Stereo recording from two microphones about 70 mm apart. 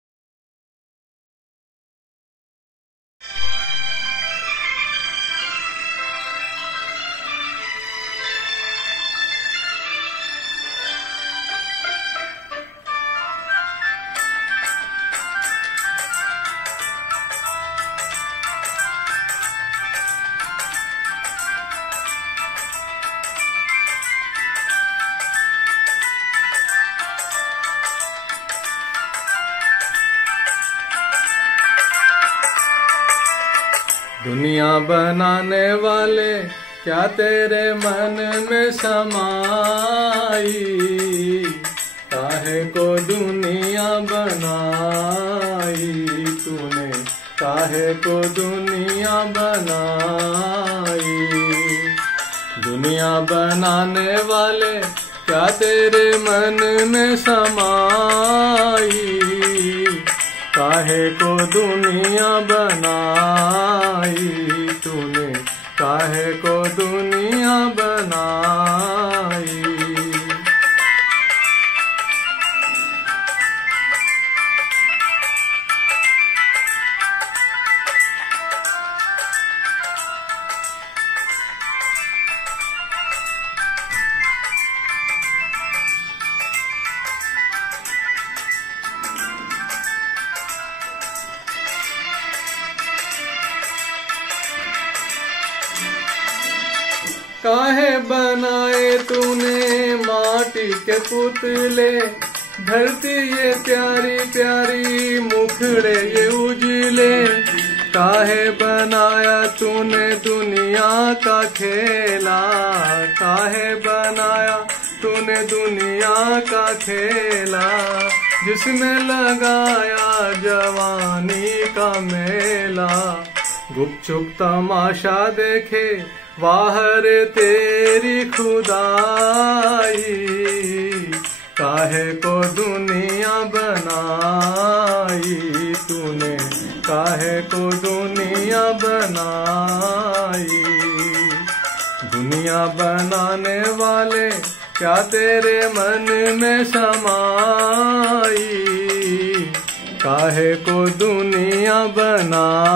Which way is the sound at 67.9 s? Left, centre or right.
Right.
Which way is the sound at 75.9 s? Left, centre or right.
Centre.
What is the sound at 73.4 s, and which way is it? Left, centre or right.
Ringtone, centre.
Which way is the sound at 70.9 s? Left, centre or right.
Centre.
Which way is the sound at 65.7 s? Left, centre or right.
Centre.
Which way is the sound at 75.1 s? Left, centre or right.
Left.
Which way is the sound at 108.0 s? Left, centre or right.
Right.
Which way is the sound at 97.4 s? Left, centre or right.
Centre.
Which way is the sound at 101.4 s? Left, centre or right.
Right.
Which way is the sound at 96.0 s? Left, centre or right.
Centre.